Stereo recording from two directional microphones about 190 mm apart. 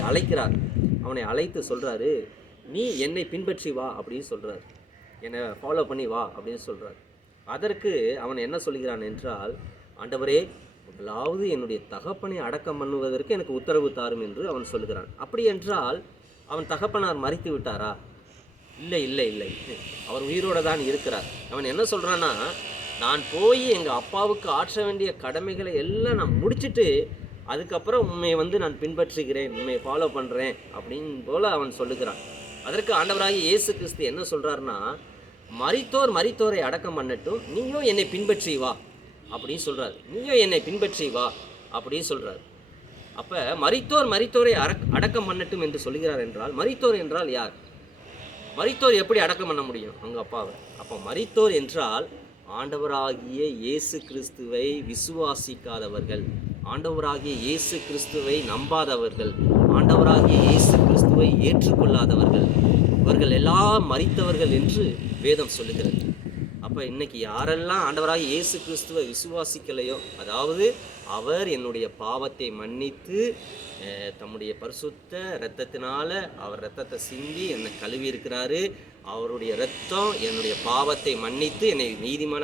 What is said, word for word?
அழைக்கிறார். அவனை அழைத்து சொல்கிறாரு, நீ என்னை பின்பற்றி வா அப்படின்னு சொல்கிறார், என்னை ஃபாலோ பண்ணி வா அப்படின்னு சொல்கிறார். அதற்கு அவன் என்ன சொல்கிறான் என்றால், ஆண்டவரே, முதலாவது என்னுடைய தகப்பனை அடக்கம் பண்ணுவதற்கு எனக்கு உத்தரவு தாரும் என்று அவன் சொல்கிறான். அப்படி என்றால் அவன் தகப்பனார் மரித்து விட்டாரா? இல்லை இல்லை இல்லை, அவர் உயிரோடு தான் இருக்கிறார். அவன் என்ன சொல்கிறான்னா, நான் போய் எங்கள் அப்பாவுக்கு ஆற்ற வேண்டிய கடமைகளை எல்லாம் நான் முடிச்சுட்டு அதுக்கப்புறம் உண்மையை வந்து நான் பின்பற்றுகிறேன், உண்மையை ஃபாலோ பண்ணுறேன் அப்படின்னு போல் அவன் சொல்லுகிறான். அதற்கு ஆண்டவராகிய இயேசு கிறிஸ்து என்ன சொல்கிறாருன்னா, மரித்தோர் மரித்தோரை அடக்கம் பண்ணட்டும், நீயும் என்னை பின்பற்றி வா அப்படின்னு சொல்கிறார். நீயும் என்னை பின்பற்றி வா அப்படின்னு சொல்கிறார். அப்போ மரித்தோர் மரித்தோரை அடக்கம் பண்ணட்டும் என்று சொல்கிறார் என்றால், மரித்தோர் என்றால் யார்? மரித்தோர் எப்படி அடக்கம் பண்ண முடியும் அவங்க அப்பாவை? அப்போ மரித்தோர் என்றால் ஆண்டவராகிய இயேசு கிறிஸ்துவை விசுவாசிக்காதவர்கள், ஆண்டவராகிய இயேசு கிறிஸ்துவை நம்பாதவர்கள், ஆண்டவராகிய இயேசு கிறிஸ்துவை ஏற்றுக்கொள்ளாதவர்கள், இவர்கள் எல்லாம் மரித்தவர்கள் என்று வேதம் சொல்லுகிறது. அப்போ இன்னைக்கு யாரெல்லாம் ஆண்டவராகிய இயேசு கிறிஸ்துவை விசுவாசிக்கலையோ, அதாவது அவர் என்னுடைய பாவத்தை மன்னித்து தம்முடைய பரிசுத்த இரத்தத்தினால அவர் இரத்தத்தை சிந்தி என்னை கழுவி இருக்கிறாரு, அவருடைய இரத்தம் என்னுடைய பாவத்தை மன்னித்து என்னை நீதிமான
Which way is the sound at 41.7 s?
5° left (ahead or behind).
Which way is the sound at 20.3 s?
5° left (ahead or behind).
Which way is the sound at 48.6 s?
5° left (ahead or behind).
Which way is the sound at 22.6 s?
40° right (ahead or behind).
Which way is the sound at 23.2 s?
40° right (ahead or behind).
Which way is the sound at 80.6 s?
Centre (ahead or behind).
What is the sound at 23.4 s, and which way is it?
A man's voice, 5° left (ahead or behind).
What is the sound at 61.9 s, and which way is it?
Speech, 5° left (ahead or behind).